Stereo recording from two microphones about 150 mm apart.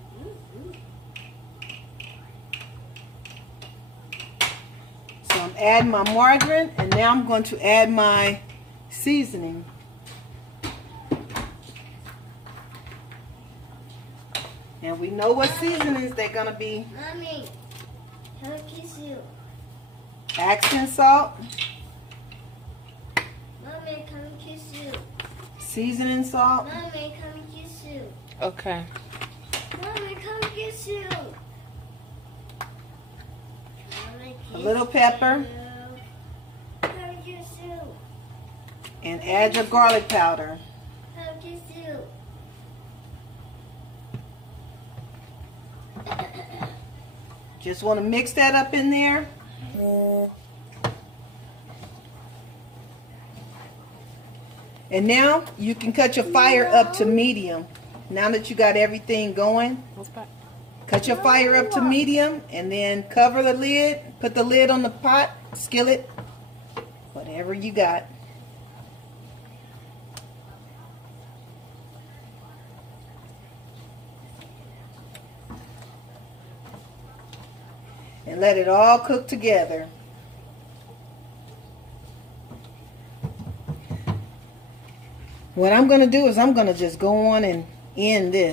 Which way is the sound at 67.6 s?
65° left (ahead or behind).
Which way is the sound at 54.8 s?
65° left (ahead or behind).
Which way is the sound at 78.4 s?
60° left (ahead or behind).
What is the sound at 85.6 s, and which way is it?
Speech, 75° left (ahead or behind).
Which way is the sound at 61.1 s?
60° left (ahead or behind).